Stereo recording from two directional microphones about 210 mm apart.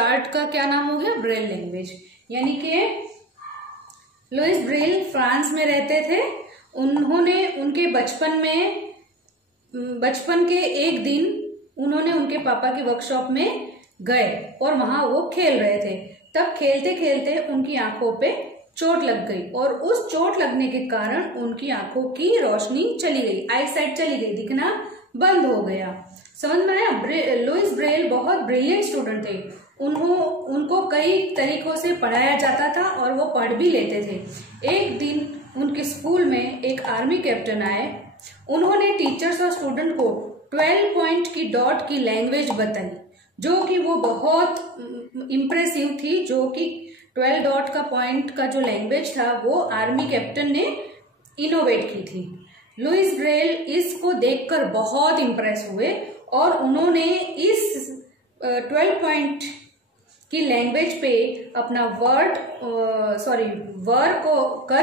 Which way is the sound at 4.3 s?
55° right (ahead or behind).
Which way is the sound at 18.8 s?
55° right (ahead or behind).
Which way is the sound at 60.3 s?
55° right (ahead or behind).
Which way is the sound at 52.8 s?
50° right (ahead or behind).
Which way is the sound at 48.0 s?
55° right (ahead or behind).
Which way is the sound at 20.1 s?
55° right (ahead or behind).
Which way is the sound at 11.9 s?
55° right (ahead or behind).